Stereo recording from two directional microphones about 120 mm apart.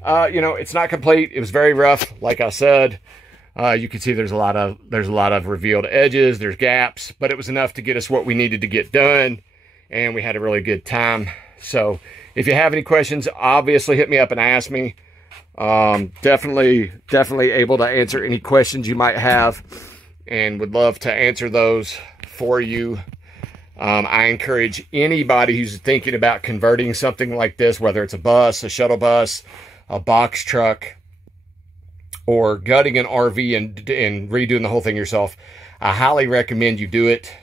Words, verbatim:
Uh, you know, it's not complete. It was very rough, like I said. Uh, you can see there's a lot of there's a lot of revealed edges, there's gaps, but it was enough to get us what we needed to get done, and we had a really good time. So if you have any questions, obviously hit me up and ask me. Um, definitely, definitely able to answer any questions you might have, and would love to answer those for you. Um, I encourage anybody who's thinking about converting something like this, whether it's a bus, a shuttle bus, a box truck, or gutting an R V and, and redoing the whole thing yourself, I highly recommend you do it.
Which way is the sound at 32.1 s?
Centre (ahead or behind).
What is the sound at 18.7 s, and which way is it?
Speech, 30° left (ahead or behind).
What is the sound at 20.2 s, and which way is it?
Speech, centre (ahead or behind).